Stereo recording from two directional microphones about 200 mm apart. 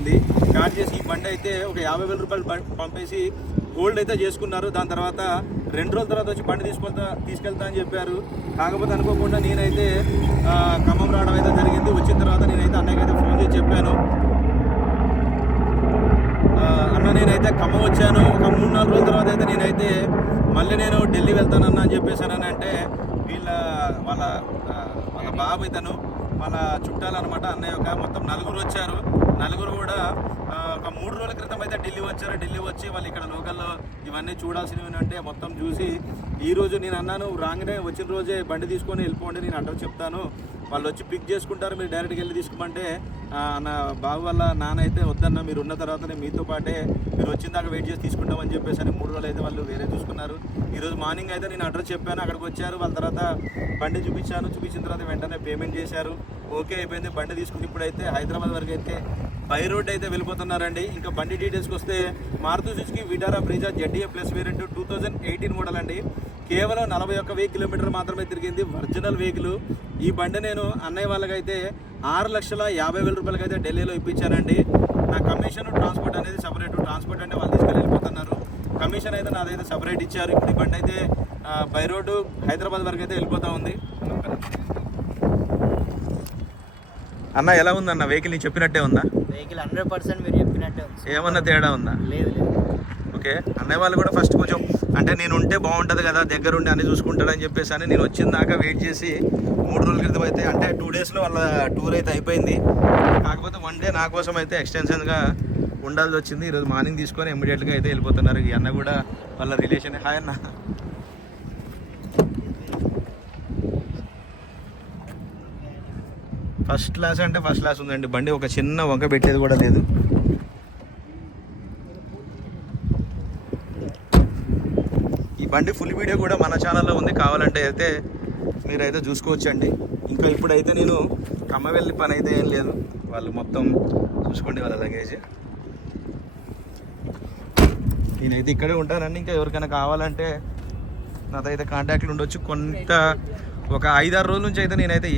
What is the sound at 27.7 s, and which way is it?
Speech, 40° left (ahead or behind).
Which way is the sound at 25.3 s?
Centre (ahead or behind).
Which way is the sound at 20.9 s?
Centre (ahead or behind).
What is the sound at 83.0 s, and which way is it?
Speech, centre (ahead or behind).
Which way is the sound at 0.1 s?
Centre (ahead or behind).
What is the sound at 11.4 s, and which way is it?
Speech, 35° right (ahead or behind).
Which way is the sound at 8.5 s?
Centre (ahead or behind).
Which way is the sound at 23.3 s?
Centre (ahead or behind).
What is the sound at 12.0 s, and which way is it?
Speech, centre (ahead or behind).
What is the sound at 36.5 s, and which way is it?
Speech, 5° left (ahead or behind).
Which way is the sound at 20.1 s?
20° left (ahead or behind).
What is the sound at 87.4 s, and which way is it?
Speech, centre (ahead or behind).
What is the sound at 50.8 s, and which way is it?
Speech, centre (ahead or behind).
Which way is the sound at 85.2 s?
Centre (ahead or behind).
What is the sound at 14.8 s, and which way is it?
Vehicle, centre (ahead or behind).